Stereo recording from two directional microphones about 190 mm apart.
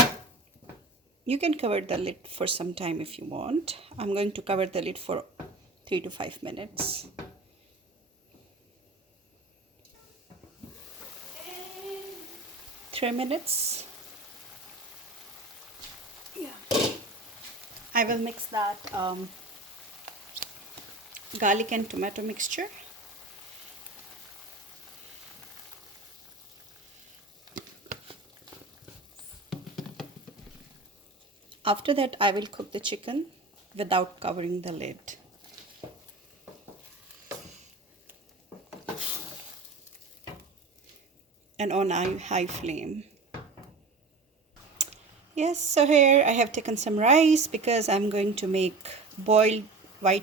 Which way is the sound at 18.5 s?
20° right (ahead or behind).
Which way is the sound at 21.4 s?
40° right (ahead or behind).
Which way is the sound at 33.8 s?
30° right (ahead or behind).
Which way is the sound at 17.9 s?
45° right (ahead or behind).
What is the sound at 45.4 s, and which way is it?
Speech, 35° right (ahead or behind).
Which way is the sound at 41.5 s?
35° right (ahead or behind).